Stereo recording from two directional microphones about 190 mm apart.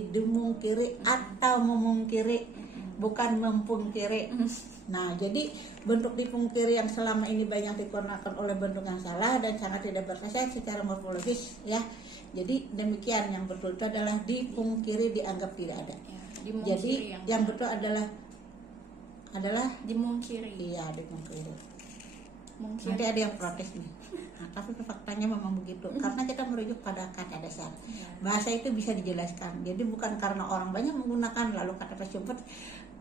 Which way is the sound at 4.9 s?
20° left (ahead or behind).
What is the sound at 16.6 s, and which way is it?
A woman's voice, 20° left (ahead or behind).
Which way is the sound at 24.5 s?
10° left (ahead or behind).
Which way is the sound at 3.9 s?
10° left (ahead or behind).